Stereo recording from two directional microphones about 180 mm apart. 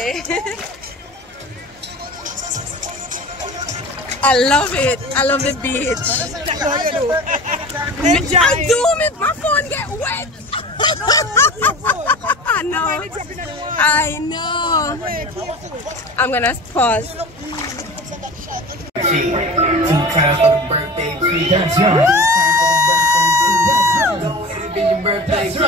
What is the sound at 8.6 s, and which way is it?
Speech, 5° left (ahead or behind).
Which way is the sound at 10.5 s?
25° left (ahead or behind).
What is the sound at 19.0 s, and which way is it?
Speech, 40° right (ahead or behind).